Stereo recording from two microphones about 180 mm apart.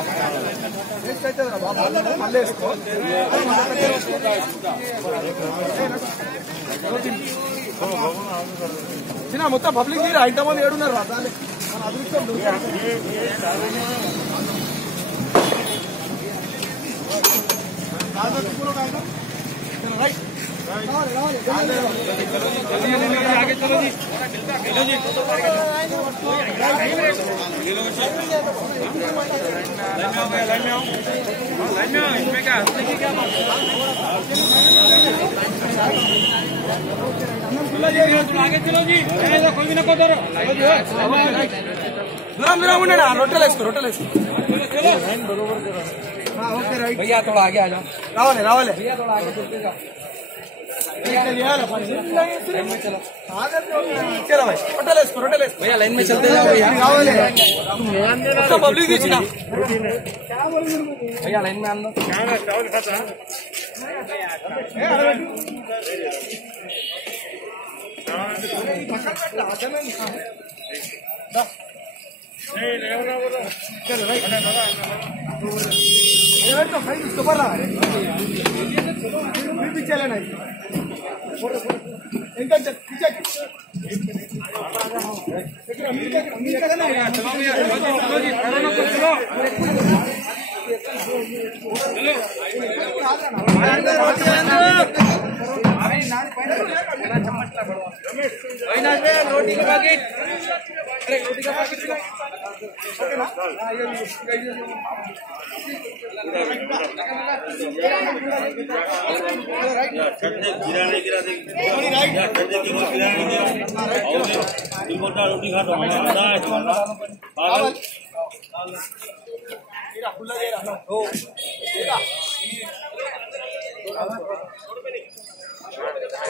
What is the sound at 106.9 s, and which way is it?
A man's voice, 30° right (ahead or behind).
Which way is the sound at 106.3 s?
45° right (ahead or behind).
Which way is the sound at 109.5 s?
50° right (ahead or behind).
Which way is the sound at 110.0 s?
40° right (ahead or behind).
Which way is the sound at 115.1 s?
45° right (ahead or behind).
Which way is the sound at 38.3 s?
40° right (ahead or behind).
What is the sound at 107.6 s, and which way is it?
A man's voice, 55° right (ahead or behind).